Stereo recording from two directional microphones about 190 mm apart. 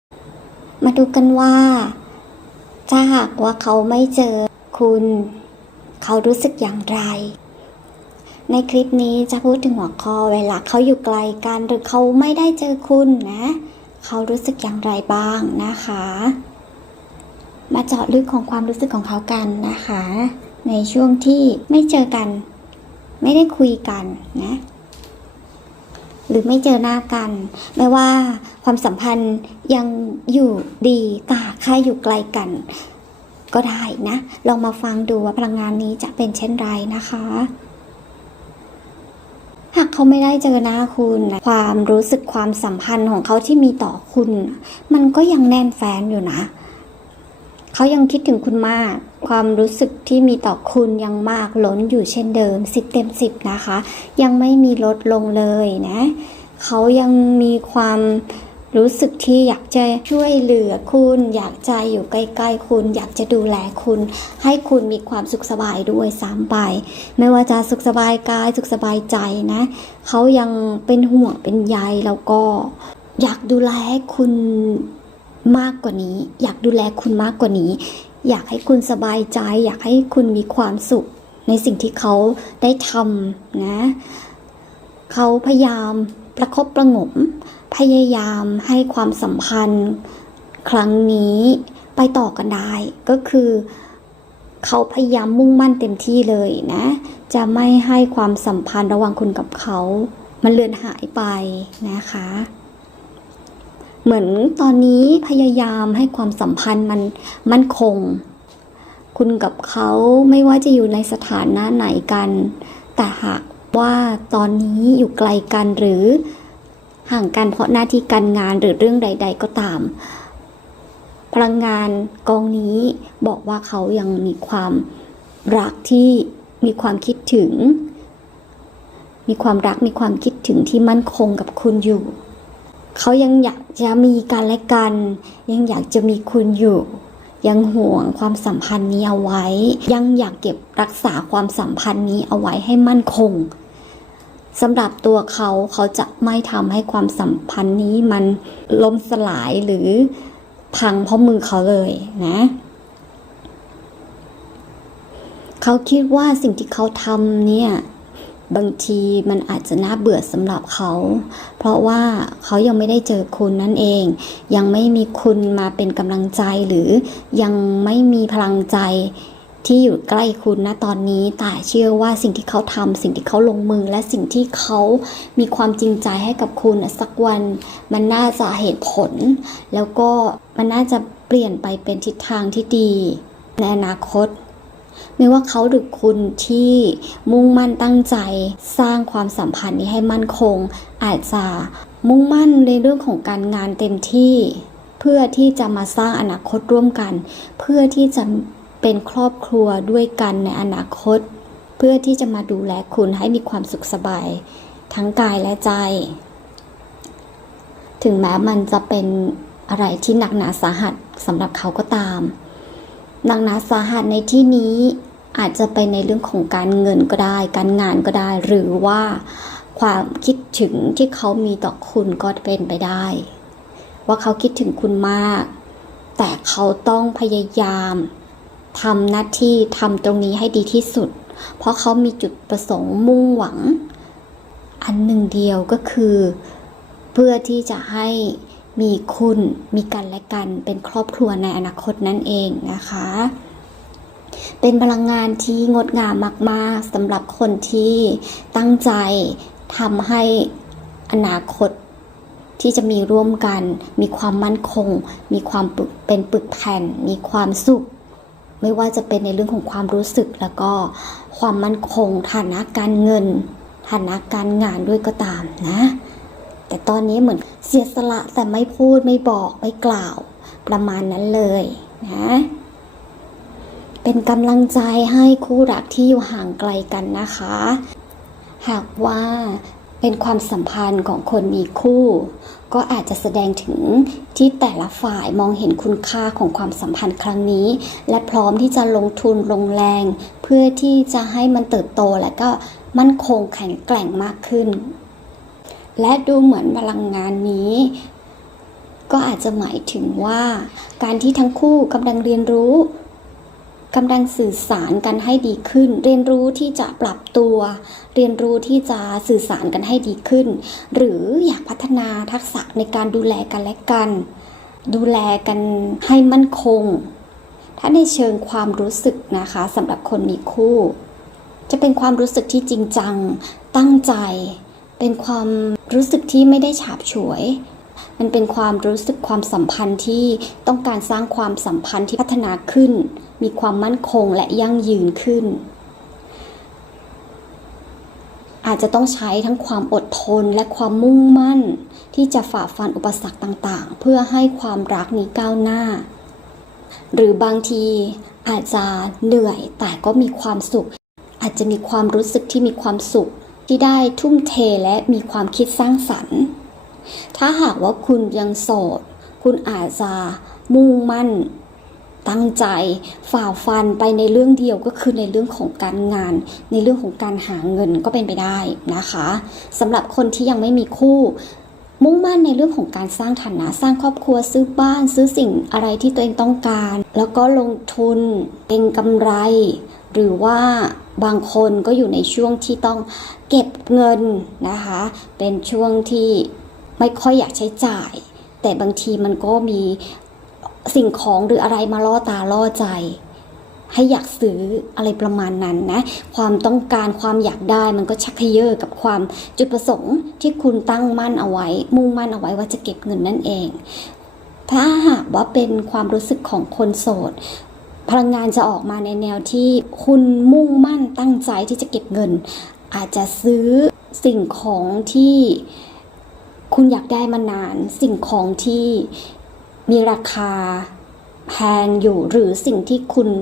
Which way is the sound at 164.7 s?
15° left (ahead or behind).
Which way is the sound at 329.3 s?
20° left (ahead or behind).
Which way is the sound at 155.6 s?
15° left (ahead or behind).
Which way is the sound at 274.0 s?
15° left (ahead or behind).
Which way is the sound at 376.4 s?
20° left (ahead or behind).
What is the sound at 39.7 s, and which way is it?
A woman's voice, 15° left (ahead or behind).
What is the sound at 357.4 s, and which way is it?
A woman's voice, 20° left (ahead or behind).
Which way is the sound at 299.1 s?
20° left (ahead or behind).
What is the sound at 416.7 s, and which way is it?
A woman's voice, 20° left (ahead or behind).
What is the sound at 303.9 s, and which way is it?
A woman's voice, 20° left (ahead or behind).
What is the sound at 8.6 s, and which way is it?
A woman's voice, 15° left (ahead or behind).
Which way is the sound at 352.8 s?
20° left (ahead or behind).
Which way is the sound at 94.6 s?
10° left (ahead or behind).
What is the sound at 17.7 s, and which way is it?
A woman's voice, 15° left (ahead or behind).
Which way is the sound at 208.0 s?
15° left (ahead or behind).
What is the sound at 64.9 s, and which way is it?
A woman's voice, 25° left (ahead or behind).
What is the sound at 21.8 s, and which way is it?
A woman's voice, 20° left (ahead or behind).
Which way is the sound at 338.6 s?
20° left (ahead or behind).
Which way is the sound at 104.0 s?
15° left (ahead or behind).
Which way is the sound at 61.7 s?
15° right (ahead or behind).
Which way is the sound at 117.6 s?
10° left (ahead or behind).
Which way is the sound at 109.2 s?
10° left (ahead or behind).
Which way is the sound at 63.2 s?
15° left (ahead or behind).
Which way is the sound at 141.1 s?
15° left (ahead or behind).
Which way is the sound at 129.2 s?
15° left (ahead or behind).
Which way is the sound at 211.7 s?
15° left (ahead or behind).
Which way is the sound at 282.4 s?
20° left (ahead or behind).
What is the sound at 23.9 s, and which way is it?
A child's voice, 20° right (ahead or behind).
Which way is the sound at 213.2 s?
15° left (ahead or behind).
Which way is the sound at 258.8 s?
15° left (ahead or behind).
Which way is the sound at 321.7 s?
15° left (ahead or behind).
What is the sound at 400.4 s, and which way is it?
A woman's voice, 20° left (ahead or behind).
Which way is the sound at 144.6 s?
15° left (ahead or behind).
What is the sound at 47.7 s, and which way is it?
A woman's voice, 10° left (ahead or behind).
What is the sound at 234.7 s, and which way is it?
Speech, 15° left (ahead or behind).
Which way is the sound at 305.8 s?
20° left (ahead or behind).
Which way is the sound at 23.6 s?
15° left (ahead or behind).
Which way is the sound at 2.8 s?
15° left (ahead or behind).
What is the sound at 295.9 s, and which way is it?
A woman's voice, 20° left (ahead or behind).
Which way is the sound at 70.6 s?
10° left (ahead or behind).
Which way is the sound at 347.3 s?
20° left (ahead or behind).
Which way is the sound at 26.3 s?
15° left (ahead or behind).